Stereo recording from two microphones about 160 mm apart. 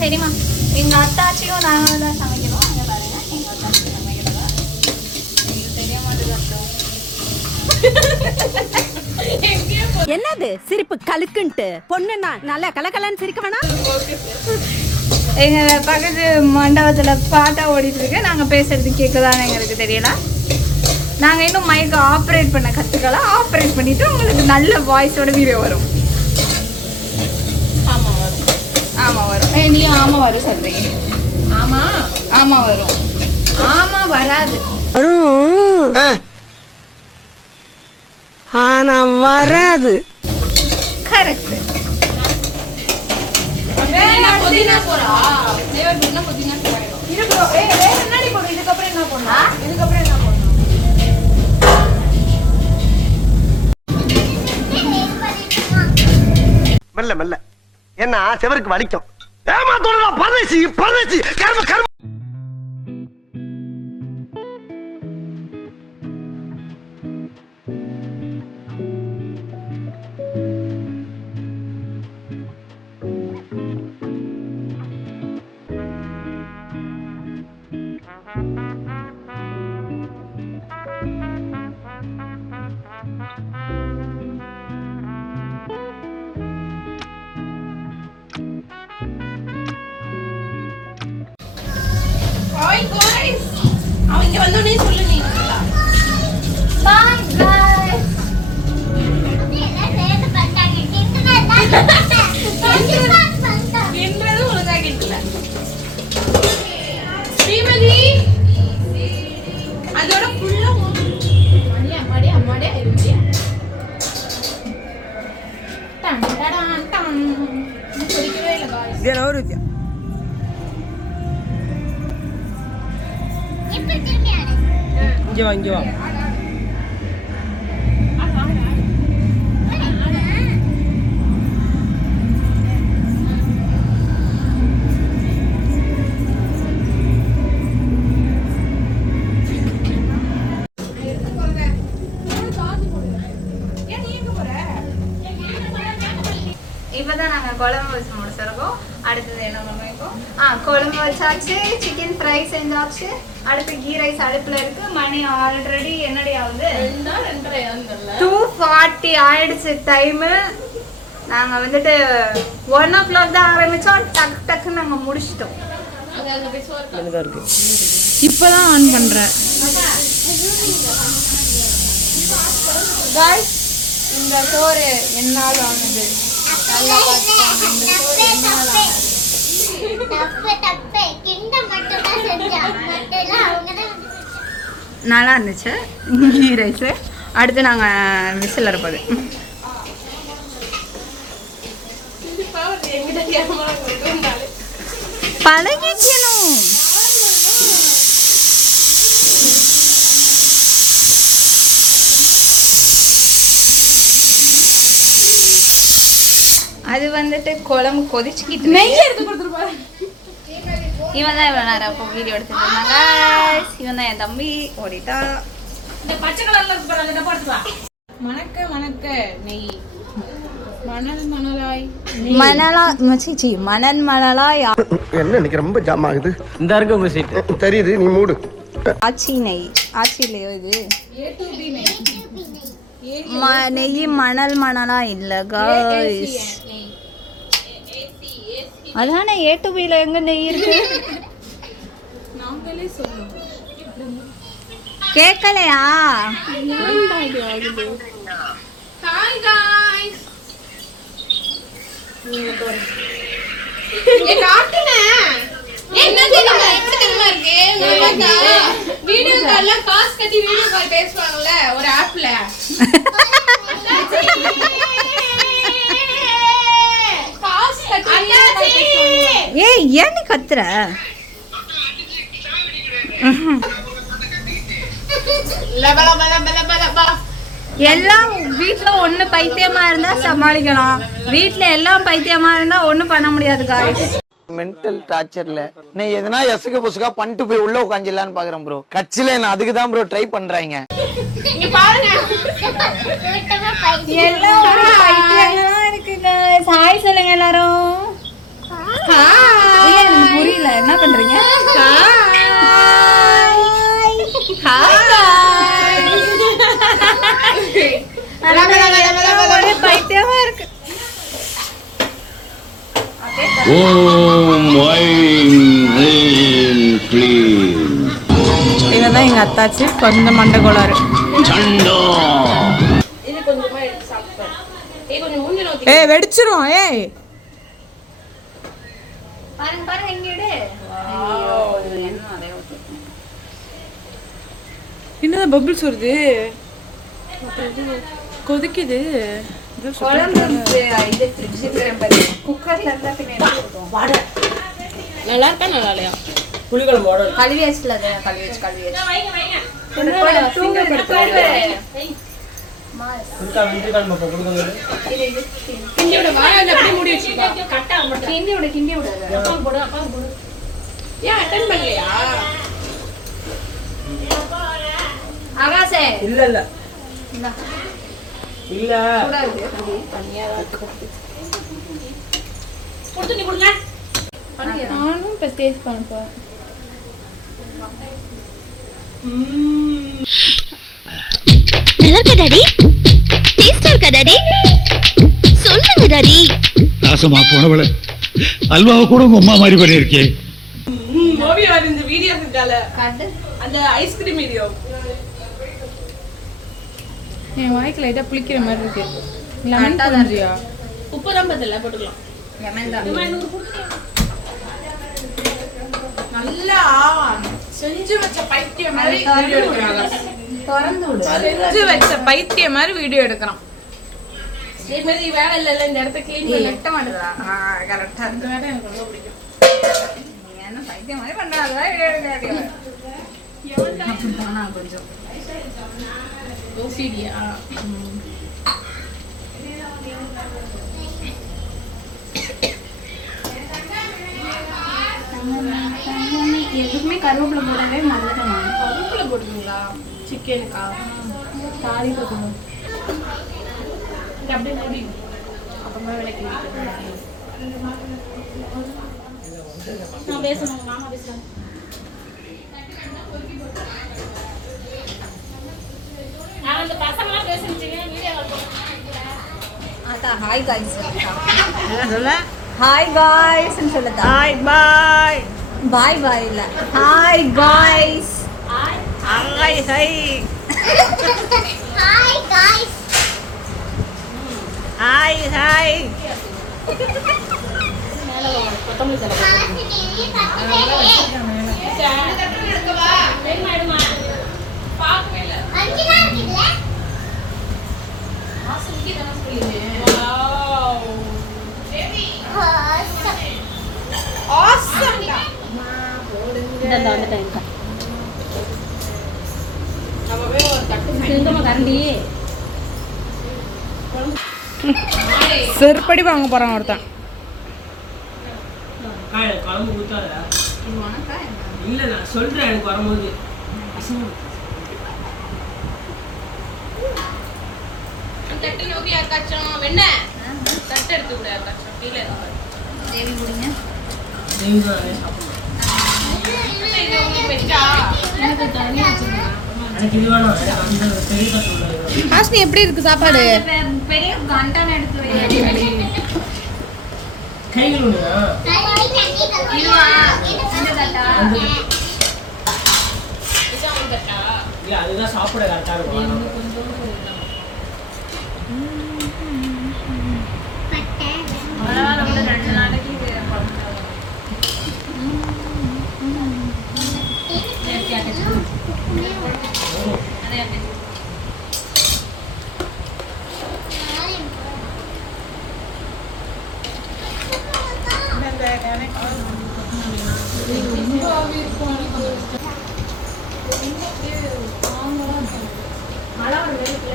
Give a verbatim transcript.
சரிம்மா, எங்கள் அத்தாச்சியும் நாங்கள் தான் சமைக்கிறோம். அங்கே பாருங்கள், எங்கள் அத்தாச்சி சமைக்கிறதா எங்களுக்கு தெரிய மாட்டேங்குது. என்னது சிரிப்பு கலுக்குன்ட்டு? பொண்ணுன்னா நல்லா கலக்கலன்னு சிரிக்க வேணாம். எங்கள் பக்கத்து மண்டபத்தில் பாட்டா ஓடிட்டு இருக்கு. நாங்கள் பேசுறது கேட்குதான்னு எங்களுக்கு தெரியல. நாங்கள் இன்னும் மைக்கை ஆப்ரேட் பண்ண கற்றுக்கலாம். ஆப்ரேட் பண்ணிவிட்டு உங்களுக்கு நல்ல வாய்ஸோட வீடியோ வரும். ஆமாம் வரும். ஆமாம் வரும். ஏ நீ ஆமாம் வரும் சொல்கிறீங்க. ஆமாம் ஆமாம் வரும். ஆமாம் வராது. ஆனால் வராது. கரெக்ட். புதினா போறா புதினா புதினா இதுக்கப்புறம் என்ன பண்ணலாம்? இதுக்கப்புறம் என்ன பண்ணலாம்? மெல்ல மெல்ல என்ன செவருக்கு வலிக்கும். ஏமாத்தோட பரதேசி பரதேசி கர்ம கர்ம. அவங்க வந்தோடனே சொல்லு நீ. Bye guys. என்னது ஒழுங்கா கேட்கல. ஸ்ரீமதி அதோட ஃபுல்லா மடியா மடியா மடியா இருந்தியா. டம் டடான் டம் குடிக்கவே இல்ல guys. இதே நோருத்தியா. இங்க வா இங்க வா. இப்பதான் நாங்க குழம்பு வச்சு முடிச்சிருக்கோம். அடுத்தது என்ன பண்ணுவோம்? ஆ குழம்பு வச்சாச்சு, சிக்கன் ஃப்ரை செஞ்சாச்சு. அடுத்து கீ ரைஸ் அடுப்புல இருக்கு. மணி ஆல்ரெடி என்னடி ஆகுது? டூ ஃபார்ட்டி ஆயிடுச்சு டைமு. நாங்க வந்துட்டு ஒன் ஓ கிளாக் தான் ஆரம்பிச்சோம். டக்கு டக்குன்னு நாங்க முடிச்சிட்டோம். இப்பதான் ஆன் பண்றேன். गाइस இந்த சோறு என்னால ஆனது. நல்லா பாத்துக்கோங்க. இந்த சோறு என்னால ஆனது. தப்பே தப்பே கிண்ட மட்டும் தான் செஞ்சா. மத்தல அவங்க தான் நல்லா இருந்துச்சு கீ ரைஸ். அடுத்து நாங்க விசில் அரைப்பது. பழகிக்கணும். அது வந்துட்டு குழம்பு கொதிச்சுக்கிட்டு நெய் எடுத்து கொடுத்துருப்பாரு. இவன் தான் இவ்வளோ நேரம் அப்போ வீடியோ எடுத்துட்டு இருந்தாங்க. இவன் தான் என் தம்பி ஓடிட்டா. இந்த பச்சை கலர்ல இருக்கு போடுவா. மணக்க மணக்க நெய் மணல் மணலாய் மணலா மச்சி மணல் மணலாய். என்ன இன்னைக்கு ரொம்ப ஜாம் ஆகுது. இந்த இருக்கு உங்க சீட் தெரியுது. நீ மூடு. ஆச்சி நெய் ஆச்சி இல்லையோ இது ஏ டு பி நெய். நெய் மணல் மணலா இல்ல गाइस. அதானே ஏ டு பில எங்க நெய் இருக்கு? நாங்களே சொல்லுவோம். கேக்கலையா? Hi guys. ஏ காட்டுனே. என்னது நம்ம எப்படி தெரியுமா இருக்கு? நம்ம வீடியோ கால்ல காசு கட்டி வீடியோ கால் பேசுவாங்கல ஒரு ஆப்ல. காசு கட்டி ஏய் ஏன் நீ கத்துற? லபல பல பல பல பா. எல்லாம் வீட்ல ஒண்ணு பைத்தியமா இருந்தா சமாளிக்கலாம். வீட்ல எல்லாம் பைத்தியமா இருந்தா ஒண்ணும் பண்ண முடியாது गाइस. மென்டல் டார்ச்சர்ல நீ எதனா எசுக புசுகா பண்ணிட்டு போய் உள்ள உட்கார்ந்திடலான்னு பாக்குறேன் ப்ரோ. கட்சில நான் அதுக்கு தான் ப்ரோ ட்ரை பண்றாங்க. இங்க பாருங்க எல்லாம் ஒரு பைத்தியங்களா இருக்கு गाइस. ஹாய் சொல்லுங்க எல்லாரும். புரியல என்ன பண்றீங்க? பைத்தியமா இருக்கு. இவதான் எங்க அத்தாச்சு. கொஞ்சம் மண்டை கோளாறு. ஏ வெடிச்சிரும். ஏய் பாருங்க பாருங்க இங்க எடு. என்னது பபிள்ஸ் வருது? கொதிக்குது. நல்லா இருக்கா நல்லா இல்லையா? புளிக்குழம்பு போடு. கழுவி வச்சுல அத கழுவி வச்சு கழுவி வச்சு. ஃபிங்கர் படுத்துறே. உன்கா விந்து கால்ம போ கொடுங்க. இது இது கிண்டியோட வாயை அப்படியே மூடி வச்சிருக்கா. கட்டா மட்டும். கிண்டியோட கிண்டியோட. அப்பா போடு அப்பா போடு. ஏன் அட்டெண்ட் பண்ணலையா? ஆகாசே. இல்ல இல்ல. இல்ல. இல்ல. கூடாது. தண்ணியா இருக்கு. போட்டு நீ கொடுங்க. நானும் இப்ப டேஸ்ட் பண்ண போறேன். ம்ம். நல்லா இருக்கா டாடி? டேஸ்டா இருக்கா டாடி? சொல்லுங்க டாடி. நாசமா போனவளே. அல்வாவை கூட உங்க அம்மா மாதிரி பண்ணிருக்கே. மூவி ஆர் இந்த வீடியோ செஞ்சால. காட்டு. அந்த ஐஸ்கிரீம் வீடியோ. என் வாய்க்கு லைட்டா புளிக்கிற மாதிரி இருக்கு. லெமன் போடுறியா? உப்பு தான் பத்தல போட்டுக்கலாம். லெமன் தான். லெமன் போட்டுக்கலாம். நல்லா செஞ்சு வச்ச பைத்தியம் மாதிரி வீடியோ எடுக்கறாங்க. திறந்து விடு. செஞ்சு வச்ச பைத்தியம் மாதிரி வீடியோ எடுக்கறான். ஸ்ரீமதி வேலை இல்ல இல்ல இந்த இடத்தை க்ளீன் பண்ண நெட்ட மாட்டதா? ஆ கரெக்ட்டா அந்த வேலை எனக்கு ரொம்ப பிடிக்கும். நீ என்ன பைத்தியம் மாதிரி பண்ணாத வீடியோ எடுக்கறியா? யோன் தானா கொஞ்சம் ஓசிடியா? எதுக்குமே கருவேப்பிலை போடவே மறந்துட்டேன். கருவேப்பிலை போடுவீங்களா சிக்கனுக்கா? தாளிக்க போடணும். அப்படியே மூடி அப்புறமா விளக்கி நான் பேசணும். மாமா பேசுறேன். நான் அந்த பசங்களாம் பேசிச்சிங்க வீடியோல போடுறேன். ஆதா ஹாய் गाइस. என்ன சொல்ல? ஹாய் गाइस ன்னு சொல்லதா? Hi by. பை பை இல்ல. Hi guys. Hi hi hi. Hi guys. Hi hi. மேல வா. கொத்தமல்லி தலை. எடுக்கவா? வேணுமா எடுமா? பாக்கவே இல்ல. அஞ்சினா இல்ல. ஆசைக்கு தான சொல்லிட்டேன். வாவ். பேபி. ஆசம். ஆசம். இந்த அந்த டைம் தான். நம்ம போய் ஒரு தட்டு செஞ்சோமா கரண்டி. செருப்படி வாங்க போறான் ஒருத்தன். காய் குழம்பு ஊத்தாத. இது உனக்கா என்ன? இல்ல நான் சொல்றேன் எனக்கு வரும்போது. தட்டு நோக்கி யார்காச்சும் வெண்ண தட்டு எடுத்து கூட யார்காச்சும் கீழ இருக்கு. தேவி குடிங்க. தேவி தான் சாப்பிடுங்க. இது உங்களுக்கு வெச்சா எனக்கு தனியா வச்சுங்க. எனக்கு இது வேணும். அந்த பெரிய தட்டு. ஆஸ்னி எப்படி இருக்கு சாப்பாடு? பெரிய கண்டான எடுத்து வை. கைகளுடா. இதுவா? இந்த தட்டா? இது அந்த தட்டா? இல்ல அதுதான் சாப்பிட கரெக்ட்டா இருக்கும். கொஞ்சம் பரவாயில்ல வந்து ரெண்டு நாளைக்கு பண்ணுங்க. நேர்த்தி ஆச்சு. அதே அதே. இந்த கரெக்ட் ரொம்ப ஆவிருக்கும் எனக்கு. இந்த ஆங்கலாம் மழை வருது.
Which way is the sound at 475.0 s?
Centre (ahead or behind).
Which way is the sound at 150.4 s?
20° left (ahead or behind).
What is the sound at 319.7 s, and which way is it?
Music, centre (ahead or behind).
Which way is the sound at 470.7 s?
20° left (ahead or behind).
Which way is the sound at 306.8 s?
10° right (ahead or behind).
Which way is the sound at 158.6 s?
5° left (ahead or behind).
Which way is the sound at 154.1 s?
30° left (ahead or behind).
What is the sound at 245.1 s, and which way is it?
Speech, 20° left (ahead or behind).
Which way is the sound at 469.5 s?
Centre (ahead or behind).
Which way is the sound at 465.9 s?
20° left (ahead or behind).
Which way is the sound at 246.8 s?
35° right (ahead or behind).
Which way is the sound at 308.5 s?
90° left.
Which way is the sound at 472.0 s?
90° left.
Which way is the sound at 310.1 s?
5° left (ahead or behind).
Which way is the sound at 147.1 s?
15° left (ahead or behind).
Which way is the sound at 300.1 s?
55° left (ahead or behind).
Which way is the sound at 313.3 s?
Centre (ahead or behind).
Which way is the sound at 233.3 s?
20° left (ahead or behind).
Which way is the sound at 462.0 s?
5° right (ahead or behind).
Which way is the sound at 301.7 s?
55° left (ahead or behind).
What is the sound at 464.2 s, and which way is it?
Speech, centre (ahead or behind).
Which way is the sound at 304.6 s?
5° right (ahead or behind).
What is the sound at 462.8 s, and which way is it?
Female singing, 20° left (ahead or behind).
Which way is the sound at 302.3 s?
90° left.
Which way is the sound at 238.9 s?
35° left (ahead or behind).